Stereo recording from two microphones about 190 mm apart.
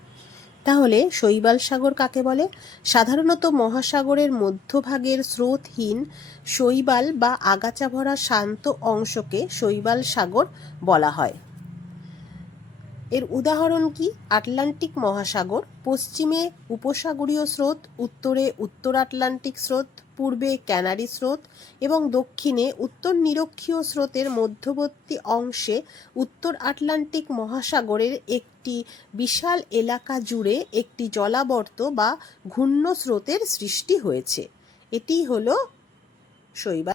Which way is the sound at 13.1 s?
20° left (ahead or behind).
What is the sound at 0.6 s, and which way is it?
A woman's voice, 20° left (ahead or behind).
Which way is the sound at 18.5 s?
15° left (ahead or behind).